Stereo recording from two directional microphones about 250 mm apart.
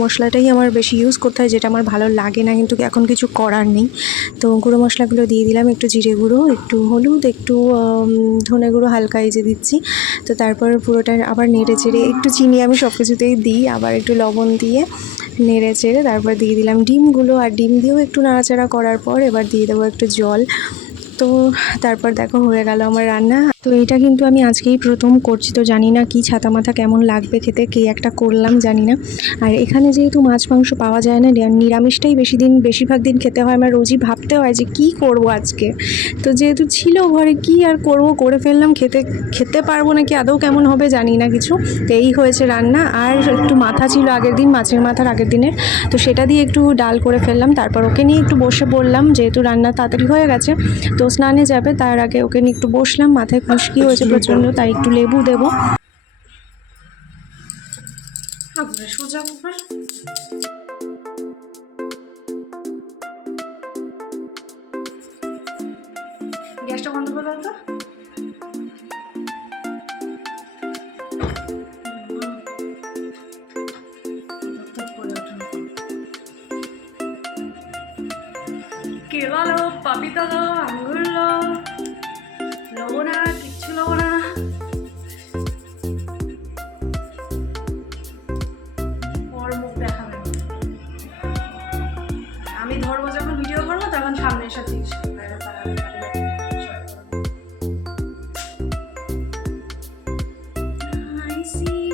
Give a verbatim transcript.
মশলাটাই আমার বেশি ইউজ করতে হয়, যেটা আমার ভালো লাগে না, কিন্তু এখন কিছু করার নেই। তো গুঁড়ো মশলাগুলো দিয়ে দিলাম, একটু জিরে গুঁড়ো, একটু হলুদ, একটু ধনে গুঁড়ো হালকা এই যে দিচ্ছি। তো তারপর পুরোটা আবার নেড়ে চেড়ে, একটু চিনি আমি সব কিছুতেই দিই, আবার একটু লবণ দিয়ে নেড়ে চেড়ে তারপর দিয়ে দিলাম ডিমগুলো। আর ডিম দিয়েও একটু নাড়াচাড়া করার পর এবার দিয়ে দেবো একটু জল। তো তারপর দেখো হয়ে গেল আমার রান্না। তো এটা কিন্তু আমি আজকেই প্রথম করছি, তো জানি না কি ছাতা মাথা কেমন লাগবে খেতে, কে একটা করলাম জানি না। আর এখানে যেহেতু মাছ মাংস পাওয়া যায় না, নিরামিষটাই বেশি দিন বেশিরভাগ দিন খেতে হয়, আমার রোজই ভাবতে হয় যে কি করব আজকে। তো যেহেতু ছিল ঘরে, কি আর করব, করে ফেললাম। খেতে খেতে পারবো নাকি আদৌ কেমন হবে জানি না কিছু। তো এই হয়েছে রান্না। আর একটু মাথা ছিল আগের দিন, মাছের মাথার আগের দিনের, তো সেটা দিয়ে একটু ডাল করে ফেললাম। তারপর ওকে নিয়ে একটু বসে পড়লাম, যেহেতু রান্না তাড়াতাড়ি হয়ে গেছে, তো স্নানে যাবে তার আগে ওকে নিয়ে একটু বসলাম। মাথায় খুশকি হয়েছে প্রচণ্ড, তাই একটু লেবু দেবো। সোজা গ্যাসটা বন্ধ করে দাও তো। কেলা লো, পাপিতা লো, আঙ্গুর লো, লবো না, কিচ্ছু লবো না। ওর মুখ দেখাবে, আমি ধরবো যখন ভিডিও করবো তখন সামনে এসে ঠিক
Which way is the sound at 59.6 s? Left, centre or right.
Centre.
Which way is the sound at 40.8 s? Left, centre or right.
Left.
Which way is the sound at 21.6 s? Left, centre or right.
Left.